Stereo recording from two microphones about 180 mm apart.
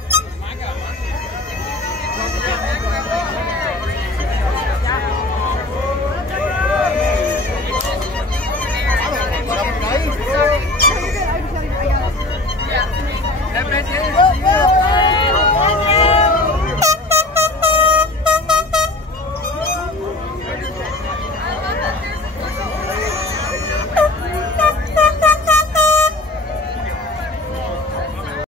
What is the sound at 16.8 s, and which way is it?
Vehicle, 15° right (ahead or behind).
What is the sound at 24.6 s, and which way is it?
Vehicle, 10° left (ahead or behind).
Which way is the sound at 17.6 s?
5° right (ahead or behind).